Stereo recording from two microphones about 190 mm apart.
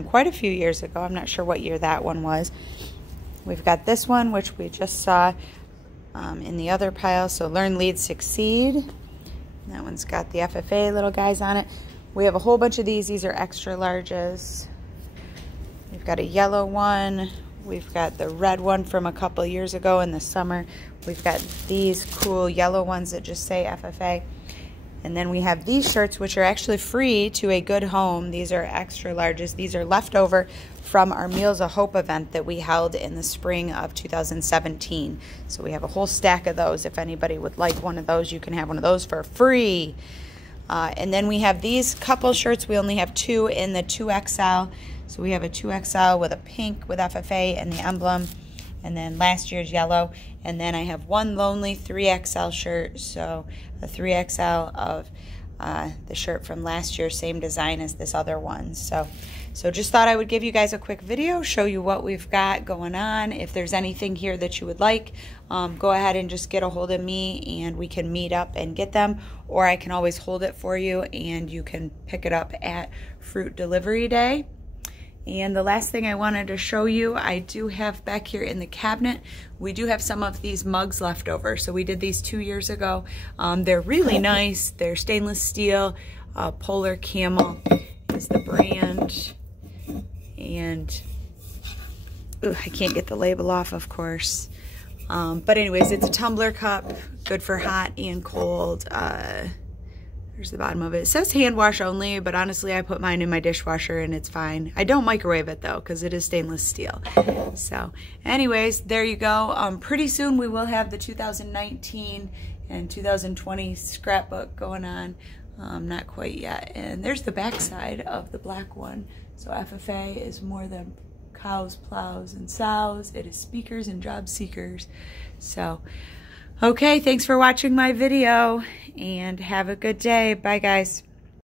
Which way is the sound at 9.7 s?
Centre (ahead or behind).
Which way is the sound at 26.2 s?
Centre (ahead or behind).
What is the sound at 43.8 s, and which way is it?
Speech, centre (ahead or behind).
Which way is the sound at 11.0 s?
25° right (ahead or behind).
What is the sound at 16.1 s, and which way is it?
A woman's voice, centre (ahead or behind).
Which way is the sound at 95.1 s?
10° right (ahead or behind).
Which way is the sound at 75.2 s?
10° right (ahead or behind).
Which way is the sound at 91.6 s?
25° left (ahead or behind).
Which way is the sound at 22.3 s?
Centre (ahead or behind).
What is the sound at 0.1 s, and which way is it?
A woman's voice, centre (ahead or behind).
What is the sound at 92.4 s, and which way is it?
Speech, 5° left (ahead or behind).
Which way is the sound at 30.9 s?
15° right (ahead or behind).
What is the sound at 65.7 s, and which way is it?
Speech, 5° left (ahead or behind).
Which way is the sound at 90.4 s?
5° right (ahead or behind).